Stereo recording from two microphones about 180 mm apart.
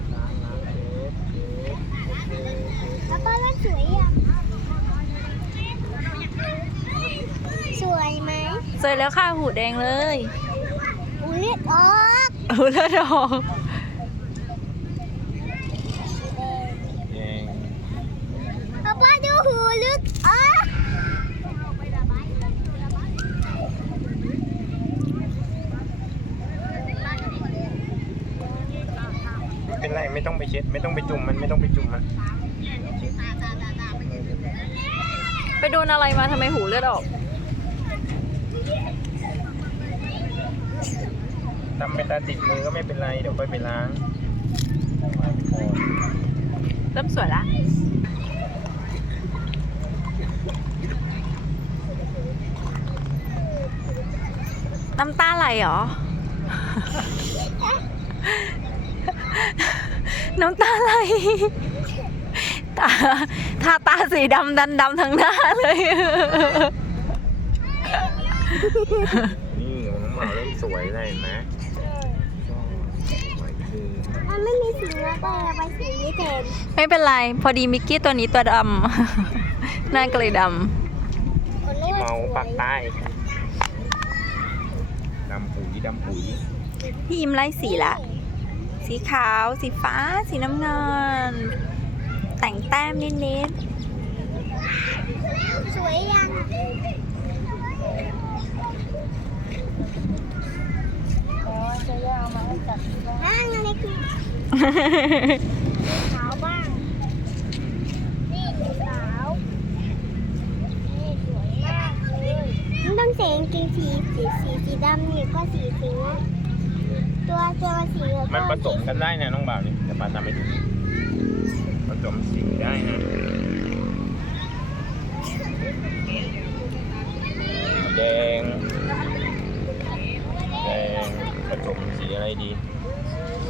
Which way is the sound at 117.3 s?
25° right (ahead or behind).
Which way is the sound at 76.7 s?
Centre (ahead or behind).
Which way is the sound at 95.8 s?
70° right (ahead or behind).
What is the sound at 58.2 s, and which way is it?
A woman's voice, 5° left (ahead or behind).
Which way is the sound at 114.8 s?
55° right (ahead or behind).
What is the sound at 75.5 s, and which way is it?
A child's voice, 55° right (ahead or behind).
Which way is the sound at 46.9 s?
10° left (ahead or behind).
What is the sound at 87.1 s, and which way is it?
A woman's voice, 10° left (ahead or behind).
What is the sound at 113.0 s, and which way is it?
Music, 60° right (ahead or behind).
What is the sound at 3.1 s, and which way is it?
Vehicle, 45° right (ahead or behind).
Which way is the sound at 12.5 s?
5° left (ahead or behind).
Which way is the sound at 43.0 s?
10° left (ahead or behind).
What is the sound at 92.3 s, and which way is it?
Speech, 5° left (ahead or behind).